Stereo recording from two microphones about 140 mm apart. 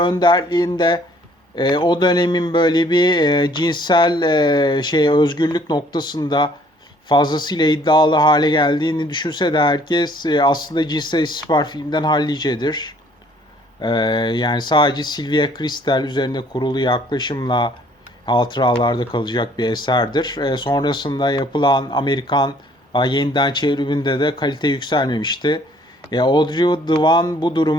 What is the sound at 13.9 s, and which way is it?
Speech, 30° left (ahead or behind).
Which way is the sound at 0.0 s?
35° left (ahead or behind).